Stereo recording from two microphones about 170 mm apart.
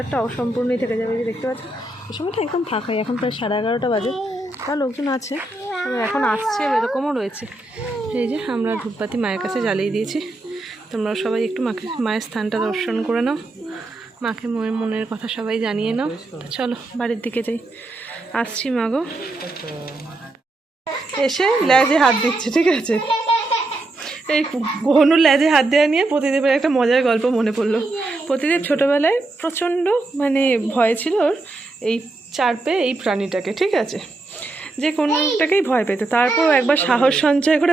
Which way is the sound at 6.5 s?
Centre (ahead or behind).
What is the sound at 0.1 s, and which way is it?
A woman's voice, 10° left (ahead or behind).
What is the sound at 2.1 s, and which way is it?
Speech, 30° left (ahead or behind).